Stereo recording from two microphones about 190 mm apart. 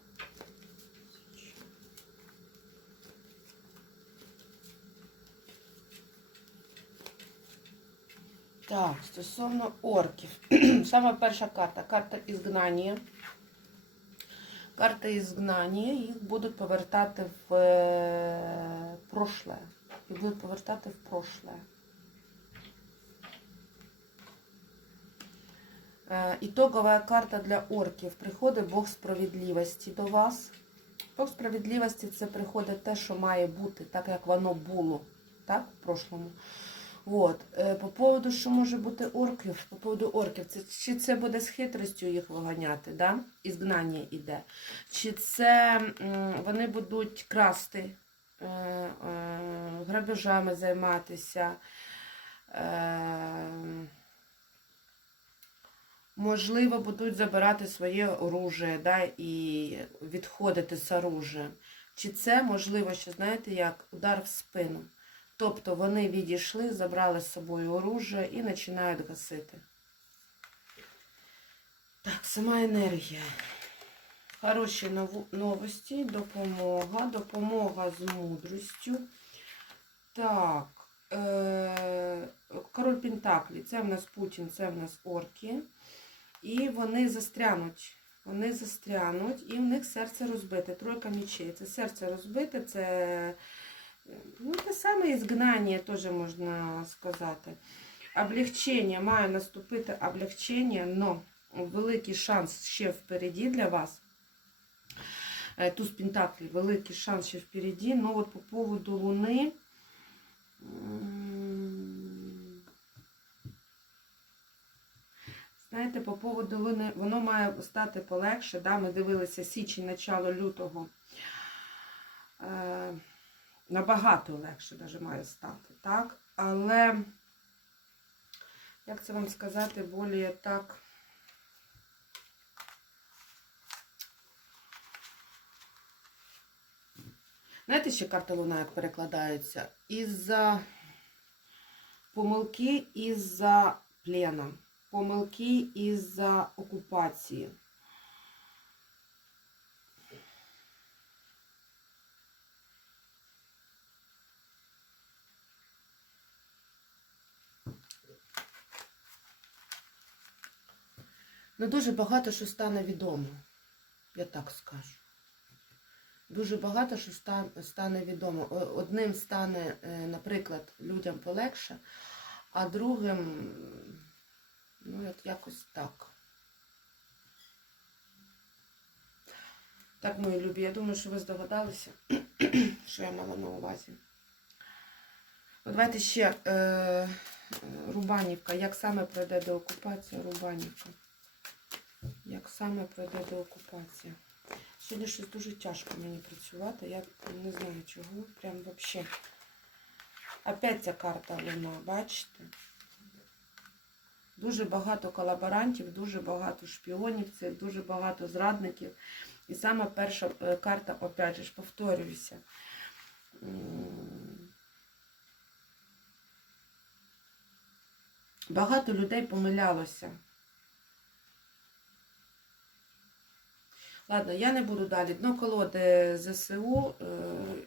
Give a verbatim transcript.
Так, стосовно орків. Саме перша карта. Карта ізгнання. Карта ізгнання. Їх будуть повертати в прошле. Їх будуть повертати в прошле. Итоговая карта для орків. Приходить Бог справедливості до вас. Бог справедливості – це приходить те, що має бути, так як воно було, так, в прошлому. От. По поводу, що може бути орків, по поводу орків, це, чи це буде з хитростю їх виганяти, да? Ізгнання йде, чи це м, вони будуть красти, е, е, грабежами займатися, е, можливо, будуть забирати своє оружие, да, і відходити з оружием. Чи це, можливо, що, знаєте, як удар в спину. Тобто вони відійшли, забрали з собою оружие і починають гасити. Так, сама енергія. Хороші новості, допомога, допомога з мудрістю. Так, е- король Пентаклі, це в нас Путін, це в нас орки. І вони застрянуть. Вони застрянуть, і в них серце розбите. Тройка мечей. Це серце розбите, це, ну, те саме ізгнання, теж можна сказати. Облегчення, має наступити облегчення, но великий шанс ще впереді для вас. Туз Пентаклі, великий шанс ще впереді. Но от по поводу Луни, знаєте, по поводу Луни, воно має стати полегше. Да? Ми дивилися січень, начало лютого. Е, набагато легше даже має стати. Так? Але, як це вам сказати, більше так, знаєте, ще карта Луна, як перекладається? Із-за помилки, із-за плена. Помилки із-за окупації. Ну, дуже багато що стане відомо, я так скажу. Дуже багато що стане відомо. Одним стане, наприклад, людям полегше, а другим, ну, от якось так. Так, мої любі, я думаю, що ви здогадалися, що я мала на увазі. Давайте ще е, Рубанівка. Як саме пройде деокупація Рубанівка? Як саме пройде деокупація? Сьогодні щось дуже тяжко мені працювати, я не знаю чого, прям взагалі. Опять ця карта Луна, бачите? Дуже багато колаборантів, дуже багато шпіонів, це дуже багато зрадників. І саме перша карта, опять же, повторююся. Багато людей помилялося. Ладно, я не буду далі. Дно колоди зе се у.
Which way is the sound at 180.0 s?
45° right (ahead or behind).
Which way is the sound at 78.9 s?
45° right (ahead or behind).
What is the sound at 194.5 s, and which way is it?
Speech, 10° right (ahead or behind).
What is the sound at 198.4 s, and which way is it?
Speech, 35° right (ahead or behind).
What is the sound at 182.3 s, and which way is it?
Speech, 40° right (ahead or behind).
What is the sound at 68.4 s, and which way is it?
Speech, 40° right (ahead or behind).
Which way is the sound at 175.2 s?
50° right (ahead or behind).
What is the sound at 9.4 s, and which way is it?
Speech, 35° right (ahead or behind).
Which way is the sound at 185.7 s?
45° right (ahead or behind).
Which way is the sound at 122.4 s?
40° right (ahead or behind).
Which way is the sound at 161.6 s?
50° right (ahead or behind).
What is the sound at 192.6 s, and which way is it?
Speech, 50° right (ahead or behind).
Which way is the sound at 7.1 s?
20° right (ahead or behind).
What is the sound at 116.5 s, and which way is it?
Speech, 40° right (ahead or behind).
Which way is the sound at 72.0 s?
40° right (ahead or behind).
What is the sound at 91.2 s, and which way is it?
Speech, 40° right (ahead or behind).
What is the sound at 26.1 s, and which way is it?
Speech, 40° right (ahead or behind).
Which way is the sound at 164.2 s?
50° right (ahead or behind).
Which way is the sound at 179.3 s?
50° right (ahead or behind).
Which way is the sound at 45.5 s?
45° right (ahead or behind).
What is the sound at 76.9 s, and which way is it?
Speech, 40° right (ahead or behind).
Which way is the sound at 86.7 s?
40° right (ahead or behind).